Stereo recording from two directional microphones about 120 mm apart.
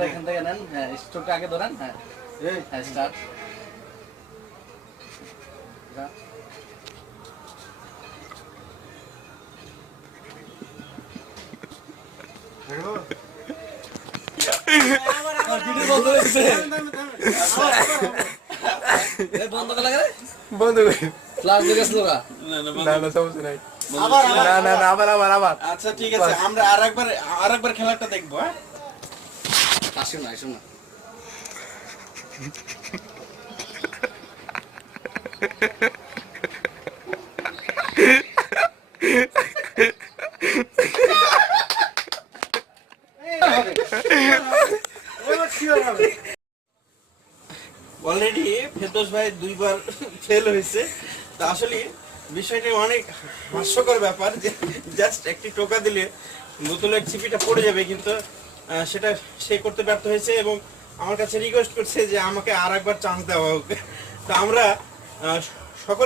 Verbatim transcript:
এখান থেকে নেন, হ্যাঁ স্ট্রোকটা আগে ধরেন, হ্যাঁ হ্যাঁ স্টার্ট। বন্ধ করে লাগে বন্ধ করে ফ্লাশ দিয়ে গেছিল না না না সমস্যা নাই আবার না না না আবার আবার আবার আচ্ছা ঠিক আছে আমরা আরেকবার আরেকবার খেলাটা দেখব হ্যাঁ আসুন না আসুন না অলরেডি ফেরদৌস ভাই দুইবার ফেল হয়েছে। তা আসলে বিষয়টা অনেক হাস্যকর ব্যাপার যে জাস্ট একটি টোকা দিলে বোতলের ছিপিটা পড়ে যাবে, কিন্তু সেটা সে করতে ব্যর্থ হয়েছে এবং আমার কাছে রিকোয়েস্ট করছে যে আমাকে আর একবার চান্স দেওয়া হোক। তা আমরা সকল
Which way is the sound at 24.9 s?
10° right (ahead or behind).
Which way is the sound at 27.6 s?
50° left (ahead or behind).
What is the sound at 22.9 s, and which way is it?
Speech, centre (ahead or behind).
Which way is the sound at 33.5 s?
5° left (ahead or behind).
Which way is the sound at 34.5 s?
Centre (ahead or behind).